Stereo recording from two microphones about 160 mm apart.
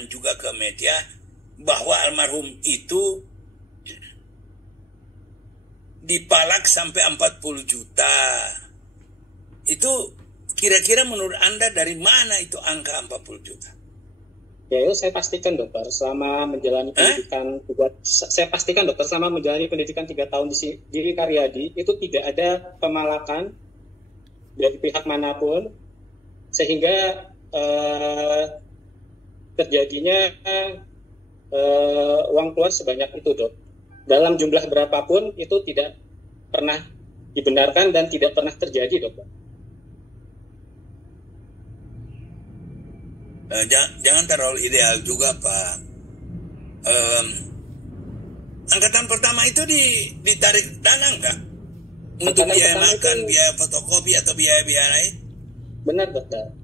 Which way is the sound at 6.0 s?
15° right (ahead or behind).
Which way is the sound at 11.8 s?
20° right (ahead or behind).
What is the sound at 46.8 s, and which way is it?
Speech, 20° right (ahead or behind).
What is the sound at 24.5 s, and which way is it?
Speech, 20° right (ahead or behind).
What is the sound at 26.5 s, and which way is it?
Speech, 20° right (ahead or behind).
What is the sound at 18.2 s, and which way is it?
Speech, 20° right (ahead or behind).